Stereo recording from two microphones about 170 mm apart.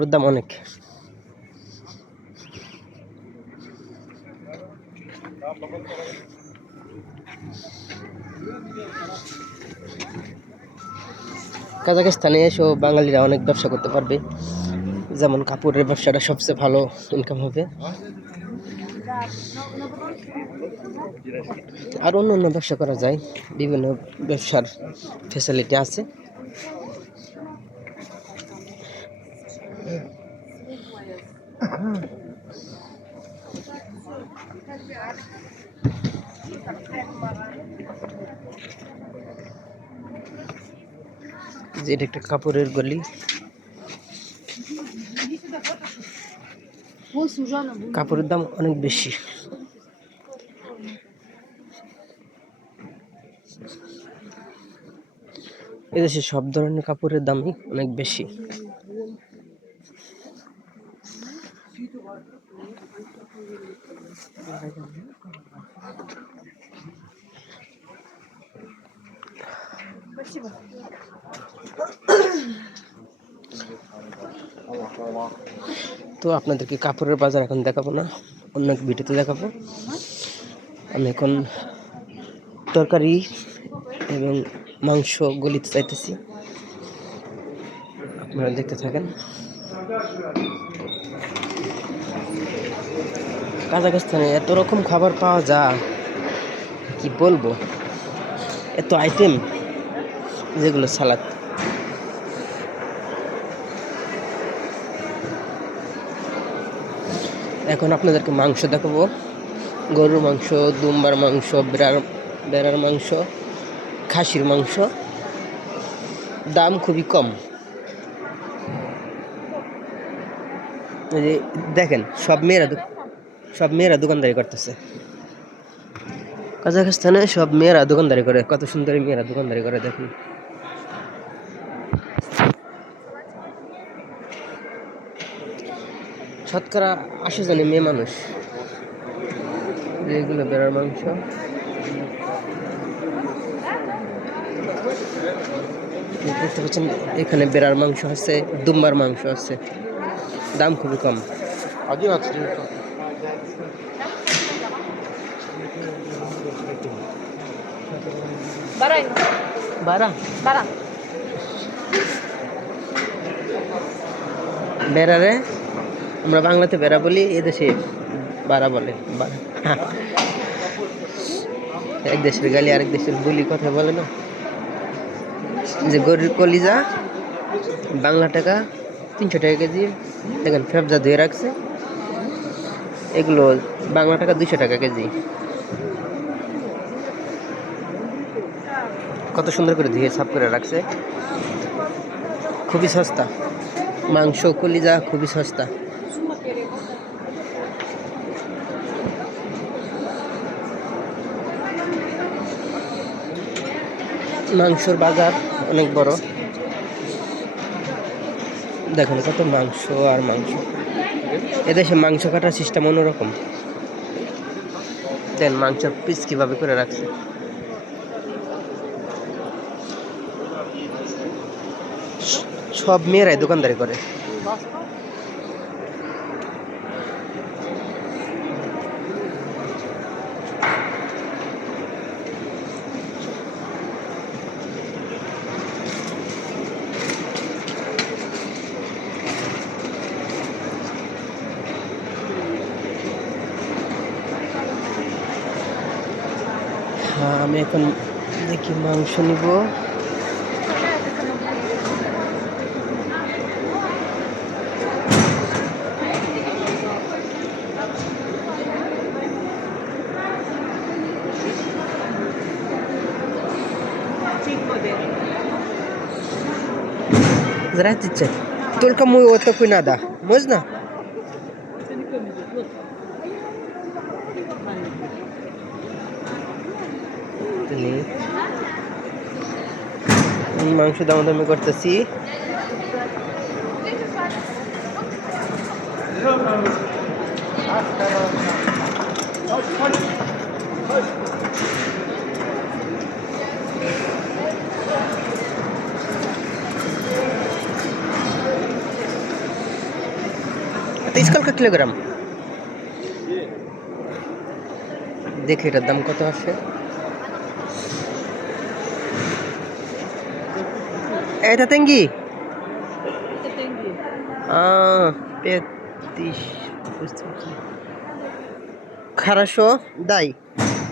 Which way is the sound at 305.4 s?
60° right (ahead or behind).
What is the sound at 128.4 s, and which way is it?
Speech, 65° right (ahead or behind).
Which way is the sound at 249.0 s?
45° right (ahead or behind).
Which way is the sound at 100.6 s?
25° right (ahead or behind).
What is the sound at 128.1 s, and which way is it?
Speech, 45° right (ahead or behind).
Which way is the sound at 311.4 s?
60° right (ahead or behind).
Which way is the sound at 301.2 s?
65° right (ahead or behind).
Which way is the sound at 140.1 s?
70° right (ahead or behind).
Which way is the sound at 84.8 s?
50° right (ahead or behind).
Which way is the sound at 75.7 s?
50° right (ahead or behind).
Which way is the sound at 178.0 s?
60° right (ahead or behind).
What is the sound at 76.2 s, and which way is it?
Speech, 25° right (ahead or behind).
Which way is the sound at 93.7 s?
35° right (ahead or behind).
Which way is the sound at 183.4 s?
50° right (ahead or behind).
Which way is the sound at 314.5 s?
60° right (ahead or behind).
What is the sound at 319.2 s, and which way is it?
Speech, 65° right (ahead or behind).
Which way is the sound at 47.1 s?
45° right (ahead or behind).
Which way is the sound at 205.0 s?
45° right (ahead or behind).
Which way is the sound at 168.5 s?
50° right (ahead or behind).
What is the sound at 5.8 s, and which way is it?
Speech, 40° right (ahead or behind).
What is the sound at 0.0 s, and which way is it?
Speech, 50° right (ahead or behind).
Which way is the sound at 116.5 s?
45° right (ahead or behind).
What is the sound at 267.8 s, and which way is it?
Speech, 65° right (ahead or behind).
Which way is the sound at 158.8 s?
30° right (ahead or behind).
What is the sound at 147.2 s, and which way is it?
Speech, 60° right (ahead or behind).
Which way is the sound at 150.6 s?
65° right (ahead or behind).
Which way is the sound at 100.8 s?
40° right (ahead or behind).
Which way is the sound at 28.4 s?
45° right (ahead or behind).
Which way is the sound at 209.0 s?
55° right (ahead or behind).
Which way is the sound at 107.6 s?
50° right (ahead or behind).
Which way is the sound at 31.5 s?
15° right (ahead or behind).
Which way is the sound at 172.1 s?
60° right (ahead or behind).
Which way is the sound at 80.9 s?
50° right (ahead or behind).